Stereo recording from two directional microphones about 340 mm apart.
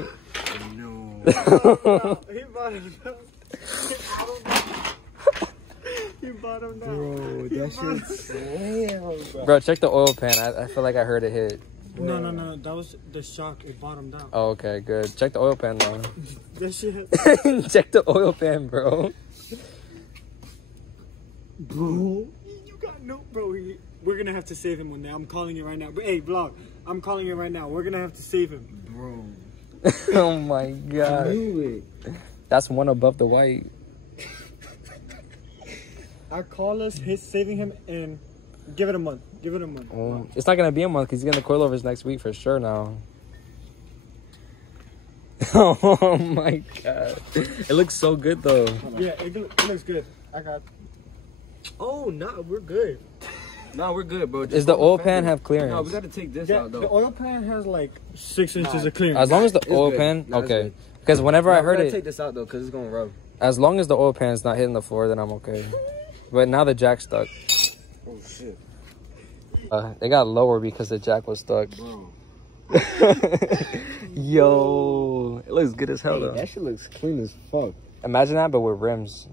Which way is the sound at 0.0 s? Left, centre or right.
Centre.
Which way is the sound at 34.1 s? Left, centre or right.
Right.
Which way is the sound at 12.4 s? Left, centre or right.
Centre.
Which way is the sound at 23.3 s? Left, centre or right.
Right.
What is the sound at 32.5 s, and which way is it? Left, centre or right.
A man's voice, centre.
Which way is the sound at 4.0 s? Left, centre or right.
Centre.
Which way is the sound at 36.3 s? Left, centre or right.
Right.